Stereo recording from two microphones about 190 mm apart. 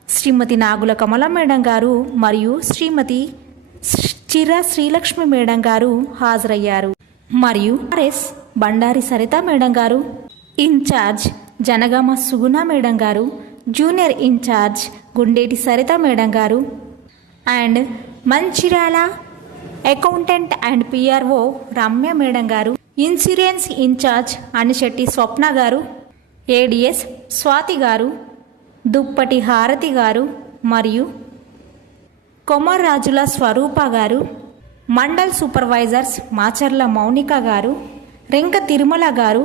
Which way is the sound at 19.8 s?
50° right (ahead or behind).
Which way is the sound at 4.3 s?
55° right (ahead or behind).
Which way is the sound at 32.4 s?
50° right (ahead or behind).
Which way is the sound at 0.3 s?
55° right (ahead or behind).